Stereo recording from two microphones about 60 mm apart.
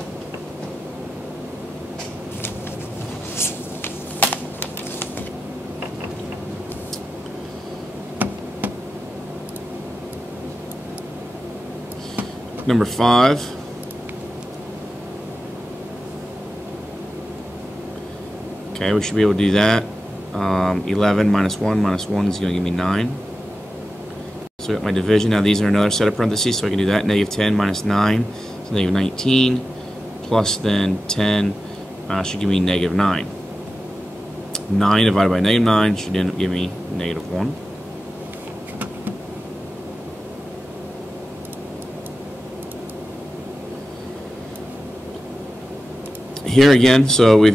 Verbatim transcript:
Number five, okay, we should be able to do that. Um, eleven minus one minus one is going to give me nine. So I got my division. Now these are another set of parentheses, so I can do that. Negative ten minus nine is negative nineteen, plus then ten uh, should give me negative nine. nine divided by negative nine should end up giving me negative one. Here again, so we've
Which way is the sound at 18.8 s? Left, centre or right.
Centre.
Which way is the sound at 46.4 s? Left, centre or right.
Centre.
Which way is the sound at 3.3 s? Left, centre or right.
Left.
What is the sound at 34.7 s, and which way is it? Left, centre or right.
Speech, centre.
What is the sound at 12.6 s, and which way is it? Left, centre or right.
Speech, centre.